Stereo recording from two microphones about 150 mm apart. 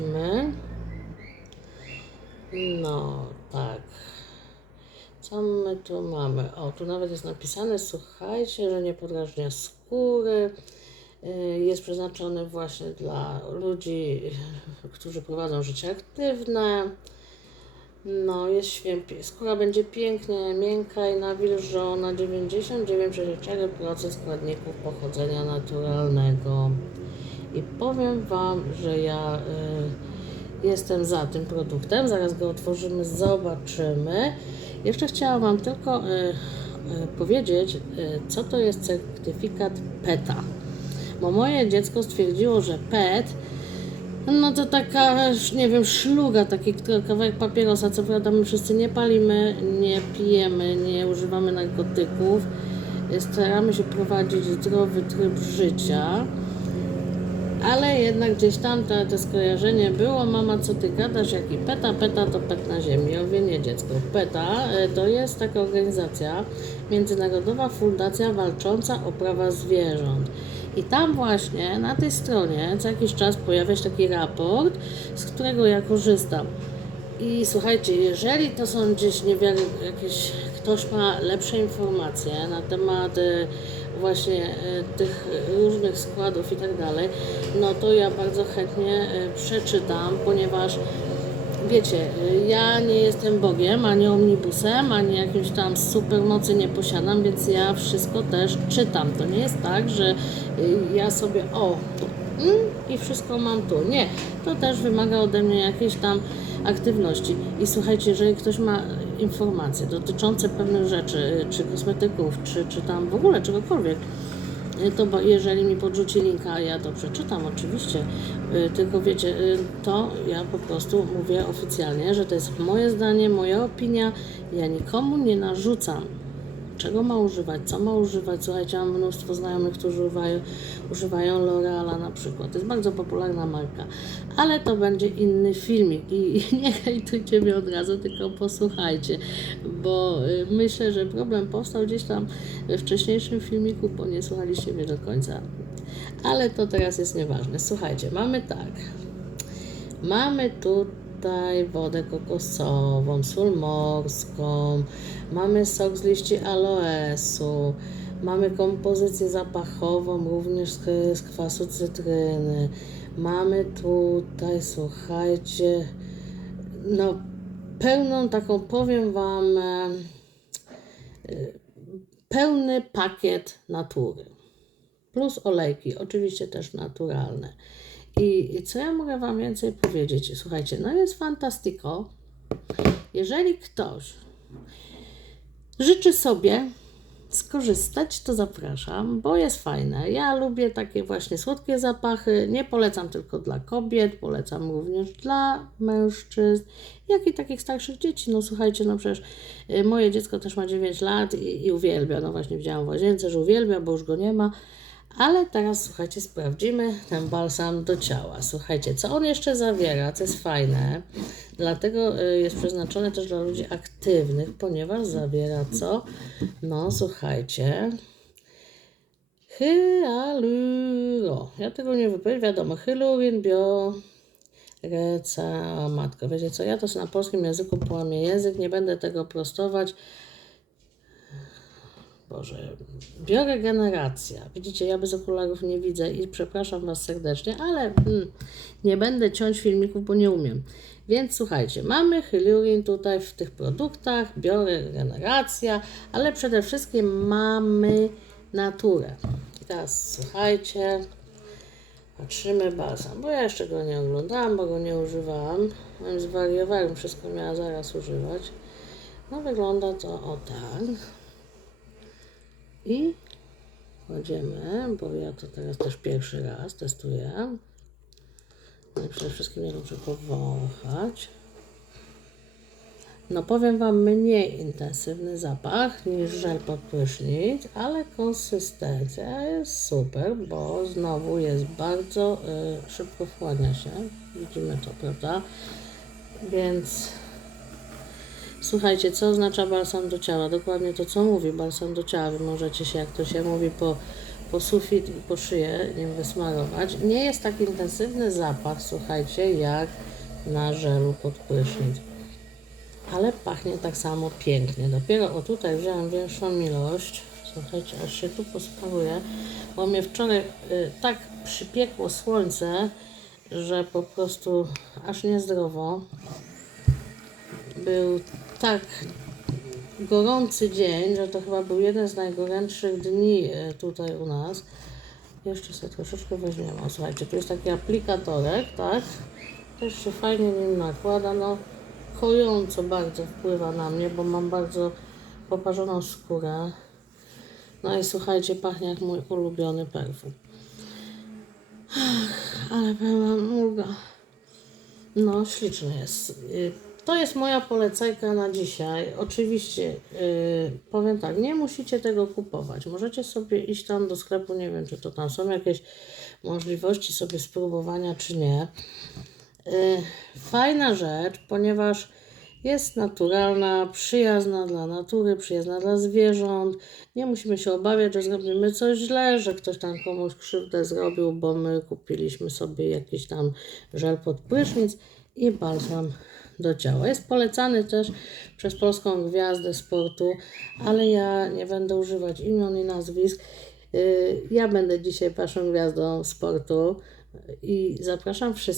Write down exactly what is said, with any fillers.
My. No tak. Co my tu mamy? O, tu nawet jest napisane, słuchajcie, że nie podrażnia skóry. Jest przeznaczony właśnie dla ludzi, którzy prowadzą życie aktywne. No, jest świetnie. Skóra będzie pięknie miękka i nawilżona. dziewięćdziesiąt dziewięć przecinek cztery procent składników pochodzenia naturalnego. I powiem Wam, że ja y, jestem za tym produktem. Zaraz go otworzymy, zobaczymy. Jeszcze chciałam Wam tylko y, y, powiedzieć, y, co to jest certyfikat PETA. Bo moje dziecko stwierdziło, że P E T, no to taka, nie wiem, szluga, taki kawałek papierosa, co prawda my wszyscy nie palimy, nie pijemy, nie używamy narkotyków, staramy się prowadzić zdrowy tryb życia, ale jednak gdzieś tam to, to skojarzenie było, mama, co ty gadasz, jaki PETA, PETA to P E T na ziemi, ja mówię, nie dziecko, PETA to jest taka organizacja, Międzynarodowa Fundacja Walcząca o Prawa Zwierząt. I tam właśnie na tej stronie co jakiś czas pojawia się taki raport, z którego ja korzystam. I słuchajcie, jeżeli to są gdzieś niewiary, jakieś, ktoś ma lepsze informacje na temat właśnie tych różnych składów i tak dalej, no to ja bardzo chętnie przeczytam, ponieważ wiecie, ja nie jestem Bogiem, ani omnibusem, ani jakimś tam supermocy nie posiadam, więc ja wszystko też czytam. To nie jest tak, że ja sobie o, tu, mm, i wszystko mam tu. Nie, to też wymaga ode mnie jakiejś tam aktywności. I słuchajcie, jeżeli ktoś ma informacje dotyczące pewnych rzeczy, czy kosmetyków, czy, czy tam w ogóle czegokolwiek, to jeżeli mi podrzuci linka, ja to przeczytam oczywiście, tylko wiecie, to ja po prostu mówię oficjalnie, że to jest moje zdanie, moja opinia, ja nikomu nie narzucam, czego ma używać, co ma używać. Słuchajcie, mam mnóstwo znajomych, którzy używają, używają L'Oreala na przykład, to jest bardzo popularna marka, ale to będzie inny filmik i, i nie hejtujcie mnie od razu, tylko posłuchajcie, bo y, myślę, że problem powstał gdzieś tam we wcześniejszym filmiku, bo nie słuchaliście mnie do końca, ale to teraz jest nieważne. Słuchajcie, mamy tak, mamy tutaj wodę kokosową, sól morską, mamy sok z liści aloesu, mamy kompozycję zapachową również z, z kwasu cytryny, mamy tutaj, słuchajcie, no pełną taką, powiem Wam, e, pełny pakiet natury, plus olejki, oczywiście też naturalne. I, I co ja mogę Wam więcej powiedzieć? Słuchajcie, no jest fantastyko, jeżeli ktoś życzy sobie skorzystać, to zapraszam, bo jest fajne. Ja lubię takie właśnie słodkie zapachy, nie polecam tylko dla kobiet, polecam również dla mężczyzn, jak i takich starszych dzieci. No słuchajcie, no przecież moje dziecko też ma dziewięć lat i, i uwielbia, no właśnie widziałam w łazience, że uwielbia, bo już go nie ma. Ale teraz, słuchajcie, sprawdzimy ten balsam do ciała. Słuchajcie, co on jeszcze zawiera, co jest fajne. Dlatego jest przeznaczony też dla ludzi aktywnych, ponieważ zawiera co? No słuchajcie, hyaluron. Ja tego nie wypowiem, wiadomo, hyaluryn, bio, reca, matko. Wiecie co, ja to sobie na polskim języku połamię język, nie będę tego prostować. Boże, bioregeneracja. Widzicie, ja bez okularów nie widzę i przepraszam Was serdecznie, ale mm, nie będę ciąć filmików, bo nie umiem. Więc słuchajcie, mamy hyaluryn tutaj w tych produktach, bioregeneracja, ale przede wszystkim mamy naturę. I teraz słuchajcie, patrzymy balsam, bo ja jeszcze go nie oglądałam, bo go nie używałam. Mam zwariowałem, wszystko miała zaraz używać. No wygląda to o tak. I kładziemy, bo ja to teraz też pierwszy raz testuję. No przede wszystkim nie muszę powąchać. No powiem Wam, mniej intensywny zapach niż żel pod prysznic, ale konsystencja jest super, bo znowu jest bardzo y, szybko wchłania się. Widzimy to, prawda? Więc słuchajcie, co oznacza balsam do ciała? Dokładnie to, co mówi balsam do ciała. Wy możecie się, jak to się mówi, po, po sufit i po szyję nim wysmarować. Nie jest tak intensywny zapach, słuchajcie, jak na żelu pod prysznic. Ale pachnie tak samo pięknie. Dopiero o tutaj wziąłem większą ilość. Słuchajcie, aż się tu posparuję, bo mnie wczoraj y, tak przypiekło słońce, że po prostu aż niezdrowo. Był tak gorący dzień, że to chyba był jeden z najgorętszych dni tutaj u nas. Jeszcze sobie troszeczkę weźmiemy. O, słuchajcie, tu jest taki aplikatorek, tak? Też się fajnie nim nakłada. No, kojąco bardzo wpływa na mnie, bo mam bardzo poparzoną skórę. No i słuchajcie, pachnie jak mój ulubiony perfum. Ach, ale pełna ulga. No, śliczny jest. To jest moja polecajka na dzisiaj. Oczywiście yy, powiem tak, nie musicie tego kupować. Możecie sobie iść tam do sklepu, nie wiem, czy to tam są jakieś możliwości sobie spróbowania, czy nie. Yy, fajna rzecz, ponieważ jest naturalna, przyjazna dla natury, przyjazna dla zwierząt. Nie musimy się obawiać, że zrobimy coś źle, że ktoś tam komuś krzywdę zrobił, bo my kupiliśmy sobie jakiś tam żel pod prysznic i balsam do ciała. Jest polecany też przez polską gwiazdę sportu, ale ja nie będę używać imion i nazwisk. Ja będę dzisiaj waszą gwiazdą sportu i zapraszam wszystkich.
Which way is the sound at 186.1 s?
45° right (ahead or behind).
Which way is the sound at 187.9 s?
40° right (ahead or behind).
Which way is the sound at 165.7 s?
15° left (ahead or behind).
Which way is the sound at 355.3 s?
20° left (ahead or behind).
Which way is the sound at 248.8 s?
10° right (ahead or behind).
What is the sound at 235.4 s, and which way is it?
Speech, 40° right (ahead or behind).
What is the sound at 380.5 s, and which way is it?
Speech, 15° left (ahead or behind).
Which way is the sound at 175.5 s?
10° left (ahead or behind).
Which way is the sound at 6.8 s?
15° right (ahead or behind).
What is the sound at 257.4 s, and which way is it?
Speech, 10° left (ahead or behind).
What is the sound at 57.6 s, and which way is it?
A woman's voice, 15° left (ahead or behind).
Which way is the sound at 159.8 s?
25° right (ahead or behind).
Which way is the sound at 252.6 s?
10° left (ahead or behind).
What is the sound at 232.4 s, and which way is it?
A woman's voice, 15° left (ahead or behind).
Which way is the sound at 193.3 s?
15° right (ahead or behind).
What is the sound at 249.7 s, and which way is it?
A woman's voice, 15° left (ahead or behind).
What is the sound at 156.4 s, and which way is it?
Speech, 15° left (ahead or behind).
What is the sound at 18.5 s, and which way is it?
Speech, 15° left (ahead or behind).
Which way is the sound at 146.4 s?
15° left (ahead or behind).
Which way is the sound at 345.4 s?
15° left (ahead or behind).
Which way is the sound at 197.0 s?
15° left (ahead or behind).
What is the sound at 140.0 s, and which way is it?
Speech, 15° left (ahead or behind).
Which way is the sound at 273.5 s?
15° left (ahead or behind).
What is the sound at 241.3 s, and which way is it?
A woman's voice, 20° left (ahead or behind).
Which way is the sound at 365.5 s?
30° right (ahead or behind).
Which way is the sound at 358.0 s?
20° left (ahead or behind).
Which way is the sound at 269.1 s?
20° left (ahead or behind).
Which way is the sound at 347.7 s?
15° left (ahead or behind).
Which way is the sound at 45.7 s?
20° left (ahead or behind).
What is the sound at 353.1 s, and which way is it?
Speech, 20° left (ahead or behind).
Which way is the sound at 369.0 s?
90° right.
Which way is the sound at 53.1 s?
20° left (ahead or behind).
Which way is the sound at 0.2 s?
20° left (ahead or behind).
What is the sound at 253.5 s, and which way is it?
Speech, 25° right (ahead or behind).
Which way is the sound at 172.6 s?
20° left (ahead or behind).